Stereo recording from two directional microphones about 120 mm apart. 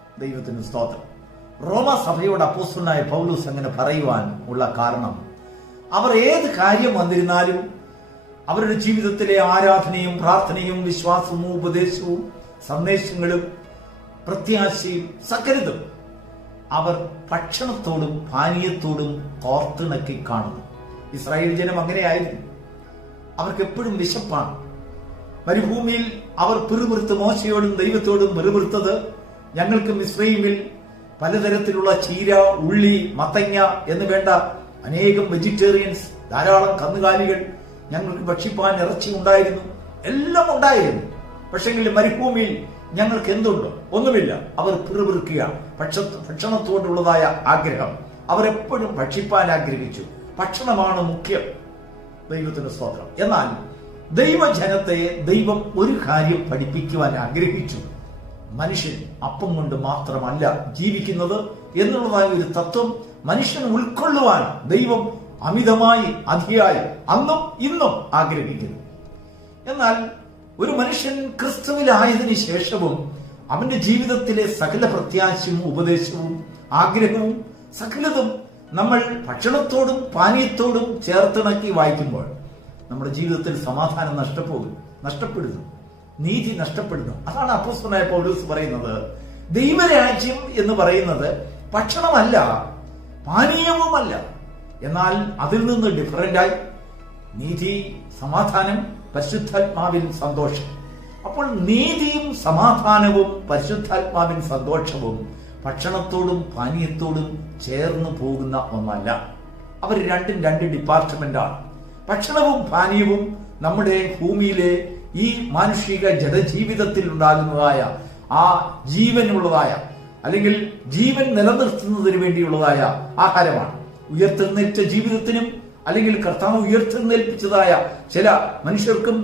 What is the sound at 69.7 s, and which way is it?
Speech, 25° right (ahead or behind).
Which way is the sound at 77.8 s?
25° right (ahead or behind).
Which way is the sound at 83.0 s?
25° right (ahead or behind).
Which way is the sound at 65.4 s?
30° right (ahead or behind).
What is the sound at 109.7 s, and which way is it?
A man's voice, 25° right (ahead or behind).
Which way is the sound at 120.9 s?
25° right (ahead or behind).